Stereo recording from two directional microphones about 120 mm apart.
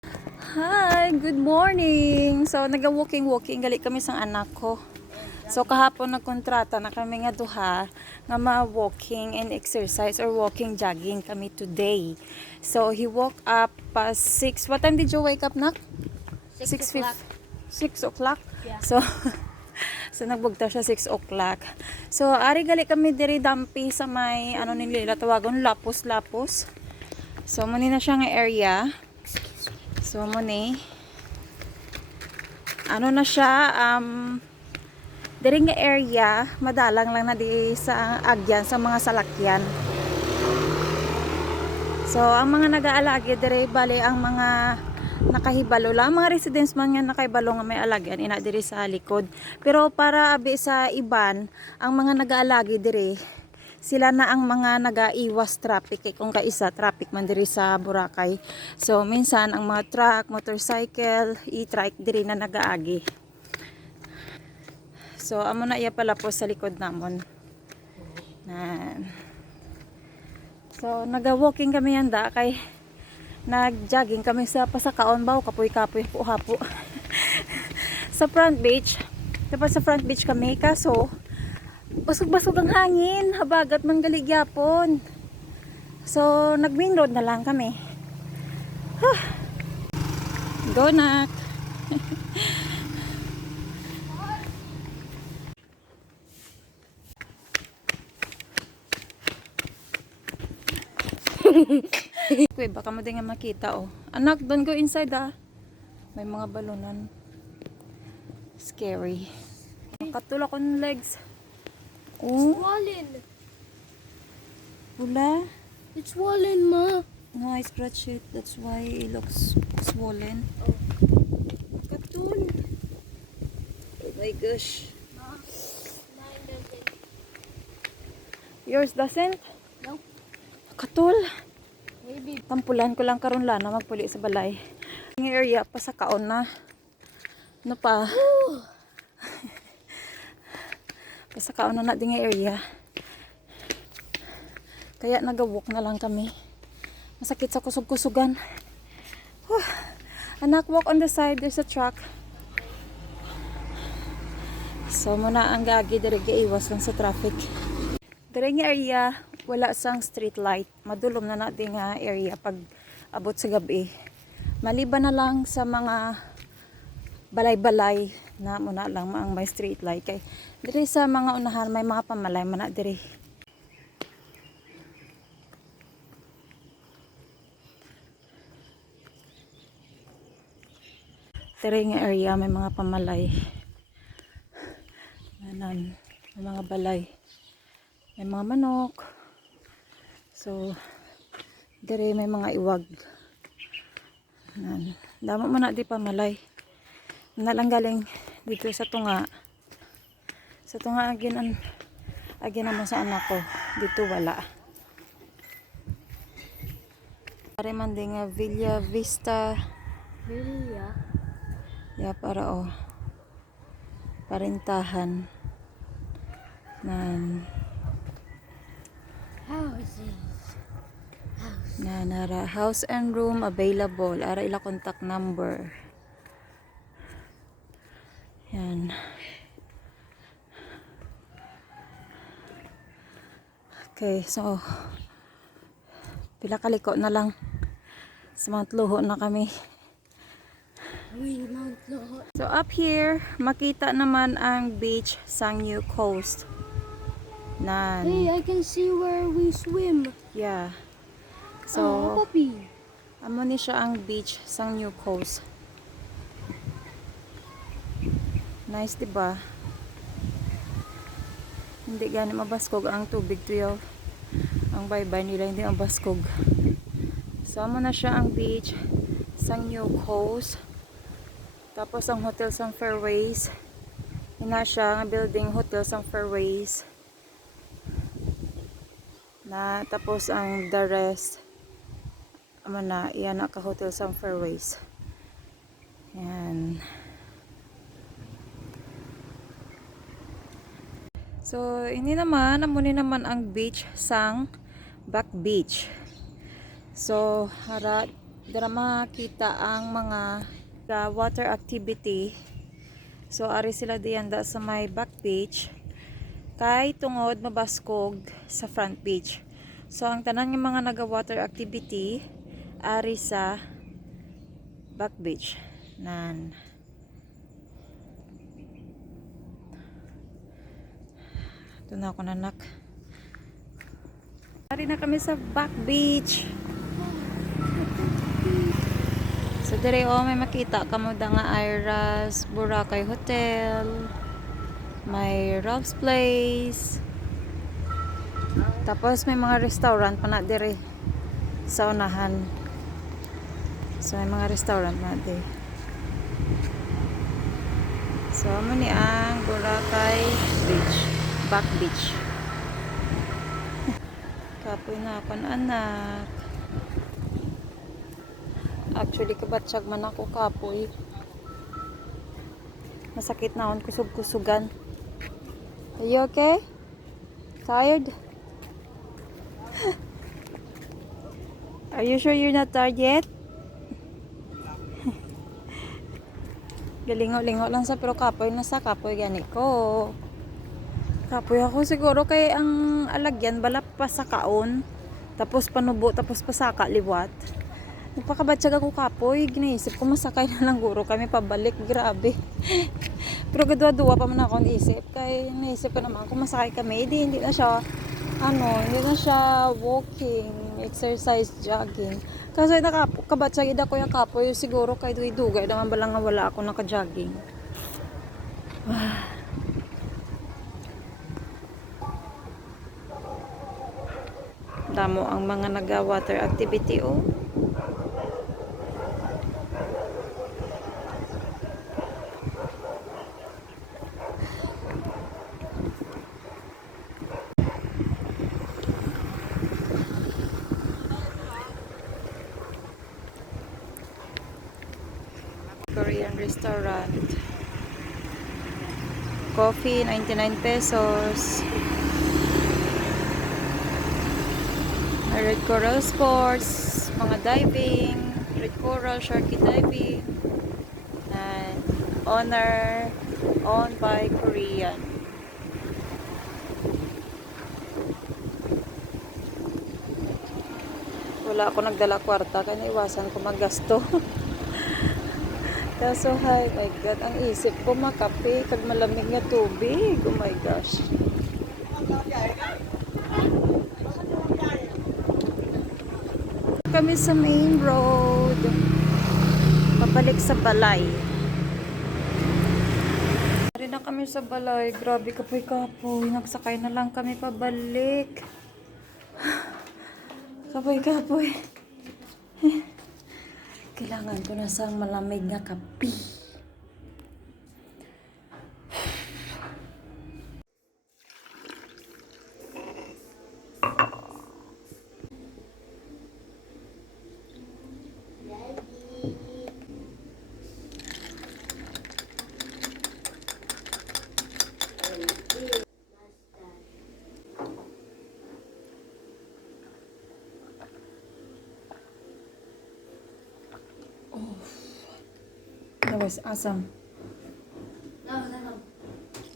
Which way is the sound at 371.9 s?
20° left (ahead or behind).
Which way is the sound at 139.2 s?
25° left (ahead or behind).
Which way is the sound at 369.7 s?
30° left (ahead or behind).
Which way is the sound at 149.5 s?
25° left (ahead or behind).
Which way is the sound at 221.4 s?
5° right (ahead or behind).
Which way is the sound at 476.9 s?
20° left (ahead or behind).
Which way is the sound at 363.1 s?
15° left (ahead or behind).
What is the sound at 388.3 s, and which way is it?
Speech, 25° left (ahead or behind).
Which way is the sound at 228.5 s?
10° left (ahead or behind).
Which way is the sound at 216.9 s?
15° left (ahead or behind).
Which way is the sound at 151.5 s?
25° left (ahead or behind).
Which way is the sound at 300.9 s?
20° right (ahead or behind).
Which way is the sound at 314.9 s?
20° right (ahead or behind).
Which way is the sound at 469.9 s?
15° left (ahead or behind).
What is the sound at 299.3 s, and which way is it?
A woman's voice, 35° right (ahead or behind).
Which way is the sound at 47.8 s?
5° left (ahead or behind).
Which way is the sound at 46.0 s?
30° left (ahead or behind).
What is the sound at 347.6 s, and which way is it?
Vehicle, 5° right (ahead or behind).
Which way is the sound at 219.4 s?
5° left (ahead or behind).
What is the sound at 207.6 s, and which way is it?
A woman's voice, centre (ahead or behind).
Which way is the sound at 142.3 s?
15° left (ahead or behind).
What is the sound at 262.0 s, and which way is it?
Speech, 20° right (ahead or behind).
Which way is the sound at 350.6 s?
15° right (ahead or behind).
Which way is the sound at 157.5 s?
35° left (ahead or behind).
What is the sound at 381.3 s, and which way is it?
Speech, 20° left (ahead or behind).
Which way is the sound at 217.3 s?
25° left (ahead or behind).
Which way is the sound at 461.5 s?
15° left (ahead or behind).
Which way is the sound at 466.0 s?
25° left (ahead or behind).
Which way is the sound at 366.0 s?
30° left (ahead or behind).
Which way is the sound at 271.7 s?
15° right (ahead or behind).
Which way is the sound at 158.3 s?
20° left (ahead or behind).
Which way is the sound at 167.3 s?
25° left (ahead or behind).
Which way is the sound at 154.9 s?
55° left (ahead or behind).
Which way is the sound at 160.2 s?
10° left (ahead or behind).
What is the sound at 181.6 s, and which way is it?
Speech, 15° left (ahead or behind).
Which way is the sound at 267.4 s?
10° right (ahead or behind).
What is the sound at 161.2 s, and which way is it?
Speech, 20° left (ahead or behind).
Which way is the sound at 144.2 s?
20° left (ahead or behind).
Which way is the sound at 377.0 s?
15° left (ahead or behind).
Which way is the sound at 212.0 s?
5° left (ahead or behind).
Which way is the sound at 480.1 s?
25° left (ahead or behind).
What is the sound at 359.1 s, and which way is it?
A woman's voice, 25° left (ahead or behind).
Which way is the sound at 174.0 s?
35° right (ahead or behind).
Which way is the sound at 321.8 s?
Centre (ahead or behind).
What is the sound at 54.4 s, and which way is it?
A woman's voice, 30° left (ahead or behind).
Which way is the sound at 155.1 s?
45° left (ahead or behind).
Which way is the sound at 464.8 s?
20° left (ahead or behind).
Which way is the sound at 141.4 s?
15° left (ahead or behind).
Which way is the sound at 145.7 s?
35° left (ahead or behind).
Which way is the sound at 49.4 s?
20° left (ahead or behind).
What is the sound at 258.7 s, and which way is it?
Speech, 25° right (ahead or behind).